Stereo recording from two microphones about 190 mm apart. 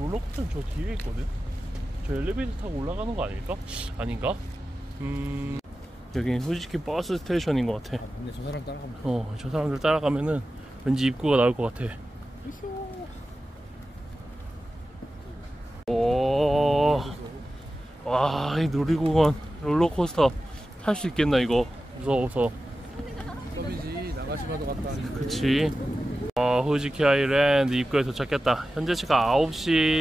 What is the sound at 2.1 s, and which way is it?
Speech, 5° right (ahead or behind).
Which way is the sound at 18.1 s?
Centre (ahead or behind).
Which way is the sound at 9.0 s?
Centre (ahead or behind).